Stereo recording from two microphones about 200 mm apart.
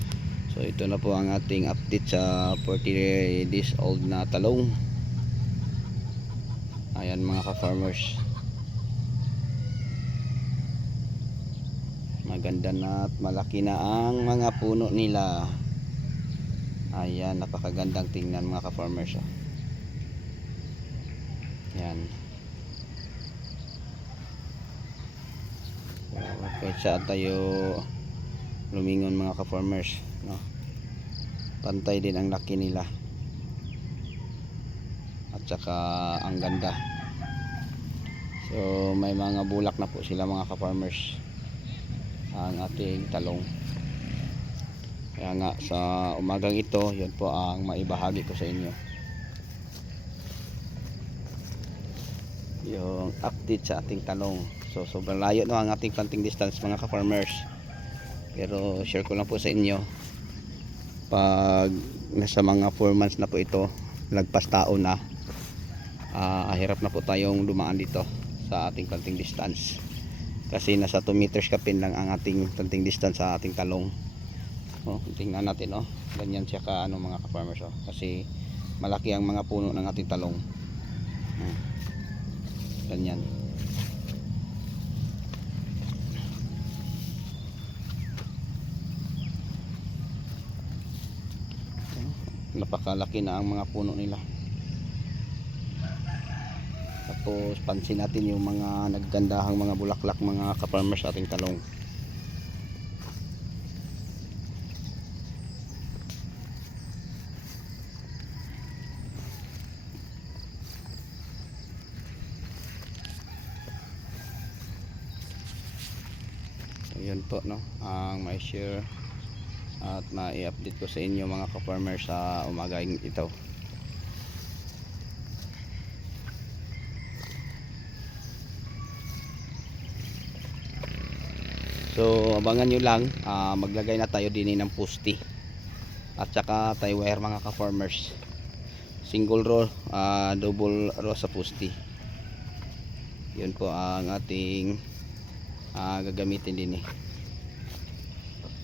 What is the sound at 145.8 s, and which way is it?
Speech, 5° right (ahead or behind).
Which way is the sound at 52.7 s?
5° right (ahead or behind).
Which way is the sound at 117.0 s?
Centre (ahead or behind).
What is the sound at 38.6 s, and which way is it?
Speech, 5° right (ahead or behind).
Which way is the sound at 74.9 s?
Centre (ahead or behind).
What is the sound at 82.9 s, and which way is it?
Speech, centre (ahead or behind).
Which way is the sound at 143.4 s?
Centre (ahead or behind).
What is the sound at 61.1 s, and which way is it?
Speech, 20° right (ahead or behind).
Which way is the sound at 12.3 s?
5° right (ahead or behind).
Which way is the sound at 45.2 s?
Centre (ahead or behind).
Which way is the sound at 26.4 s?
10° right (ahead or behind).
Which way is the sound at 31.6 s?
10° right (ahead or behind).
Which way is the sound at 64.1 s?
15° right (ahead or behind).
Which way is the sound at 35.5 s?
5° right (ahead or behind).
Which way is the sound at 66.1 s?
5° right (ahead or behind).